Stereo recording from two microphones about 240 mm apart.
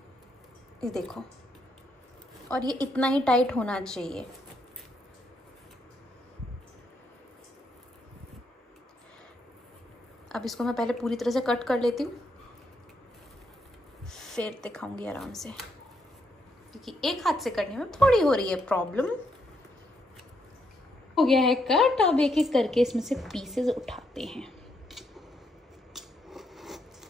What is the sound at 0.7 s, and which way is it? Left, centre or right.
Speech, centre.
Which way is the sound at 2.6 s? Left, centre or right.
Centre.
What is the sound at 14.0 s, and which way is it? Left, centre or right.
Speech, centre.